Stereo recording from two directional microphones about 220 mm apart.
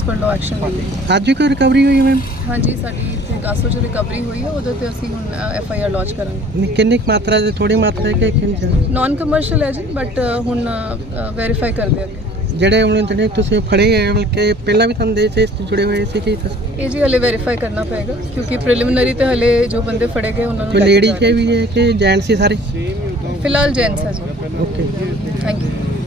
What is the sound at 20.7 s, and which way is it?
Speech, 50° right (ahead or behind).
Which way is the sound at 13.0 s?
50° right (ahead or behind).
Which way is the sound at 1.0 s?
50° right (ahead or behind).